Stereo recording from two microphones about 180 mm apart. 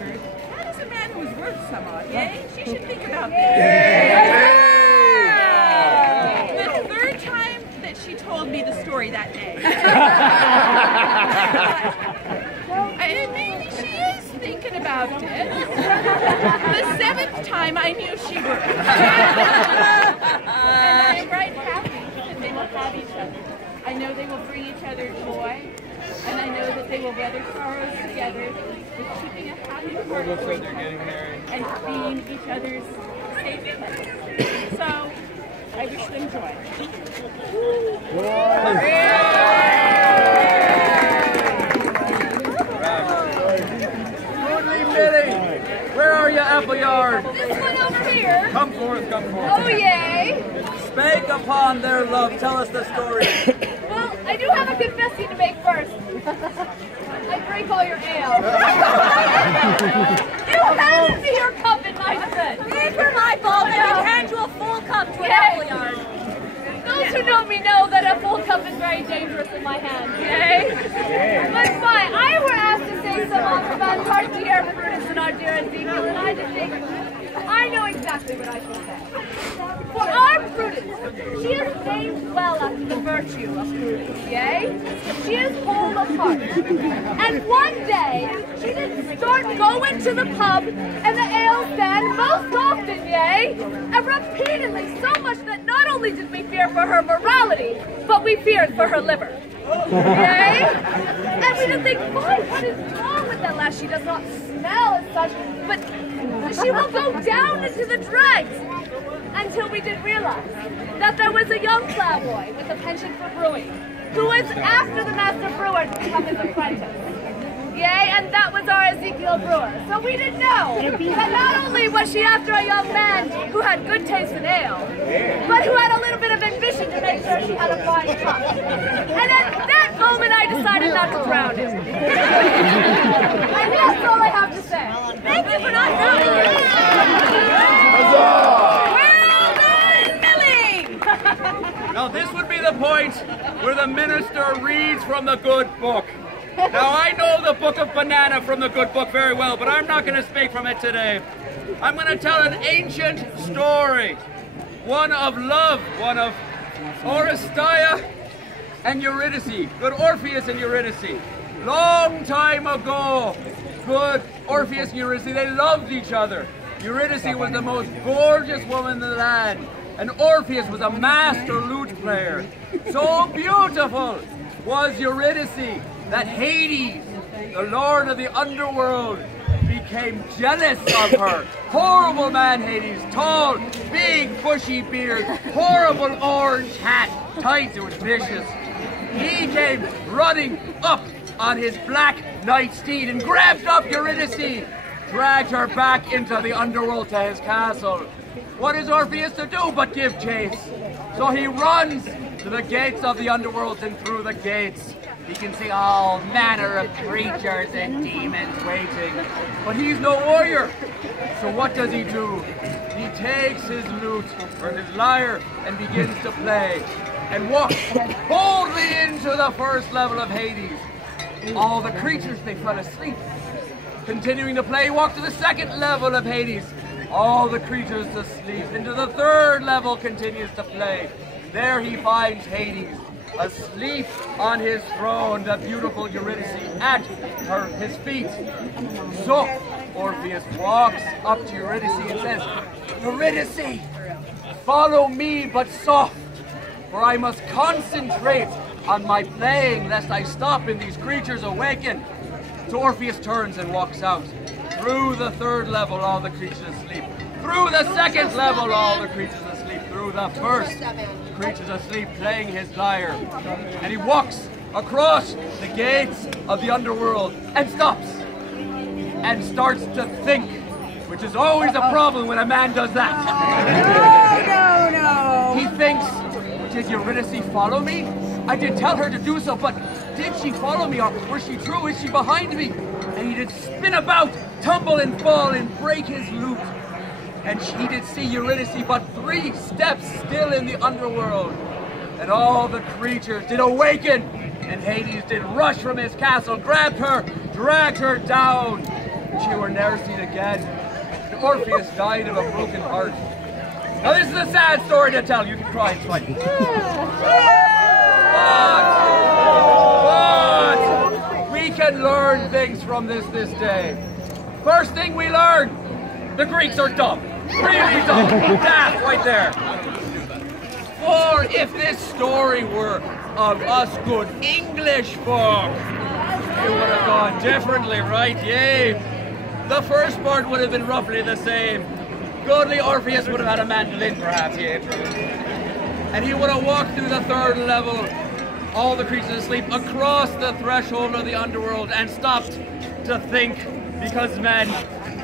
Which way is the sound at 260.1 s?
Centre (ahead or behind).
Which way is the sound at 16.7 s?
5° right (ahead or behind).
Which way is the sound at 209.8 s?
5° right (ahead or behind).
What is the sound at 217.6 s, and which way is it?
Speech, 50° right (ahead or behind).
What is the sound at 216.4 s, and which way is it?
Speech, 5° right (ahead or behind).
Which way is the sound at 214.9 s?
5° right (ahead or behind).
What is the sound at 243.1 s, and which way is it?
A man's voice, 5° right (ahead or behind).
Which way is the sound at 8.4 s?
5° right (ahead or behind).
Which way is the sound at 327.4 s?
Centre (ahead or behind).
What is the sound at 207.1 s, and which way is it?
Speech, 5° right (ahead or behind).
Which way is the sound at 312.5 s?
5° right (ahead or behind).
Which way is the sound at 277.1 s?
5° right (ahead or behind).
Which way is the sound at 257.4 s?
5° right (ahead or behind).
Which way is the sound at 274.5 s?
35° right (ahead or behind).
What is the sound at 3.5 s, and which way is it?
Cat, 65° left (ahead or behind).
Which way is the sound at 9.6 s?
60° left (ahead or behind).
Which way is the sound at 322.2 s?
Centre (ahead or behind).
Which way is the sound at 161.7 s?
5° right (ahead or behind).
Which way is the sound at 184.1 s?
5° right (ahead or behind).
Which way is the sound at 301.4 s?
5° right (ahead or behind).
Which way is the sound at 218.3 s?
5° right (ahead or behind).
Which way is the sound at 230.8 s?
10° right (ahead or behind).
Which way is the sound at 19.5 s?
65° left (ahead or behind).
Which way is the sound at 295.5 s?
5° right (ahead or behind).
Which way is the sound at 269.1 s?
5° right (ahead or behind).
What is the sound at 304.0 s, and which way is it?
A man's voice, 10° right (ahead or behind).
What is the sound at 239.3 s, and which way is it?
A man's voice, 5° right (ahead or behind).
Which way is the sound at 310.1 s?
5° right (ahead or behind).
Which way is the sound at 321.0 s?
5° right (ahead or behind).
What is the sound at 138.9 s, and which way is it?
Run, 40° right (ahead or behind).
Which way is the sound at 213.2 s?
10° right (ahead or behind).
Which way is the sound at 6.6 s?
10° right (ahead or behind).